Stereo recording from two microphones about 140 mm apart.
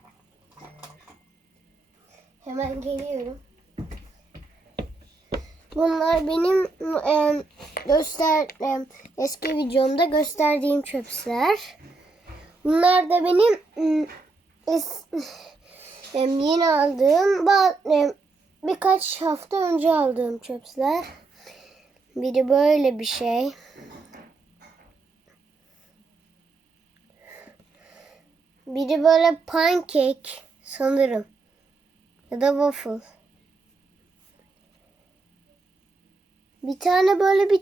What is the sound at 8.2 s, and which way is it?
A child's voice, 70° left (ahead or behind).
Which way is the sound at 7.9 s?
30° left (ahead or behind).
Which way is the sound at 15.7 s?
15° right (ahead or behind).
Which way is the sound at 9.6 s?
40° left (ahead or behind).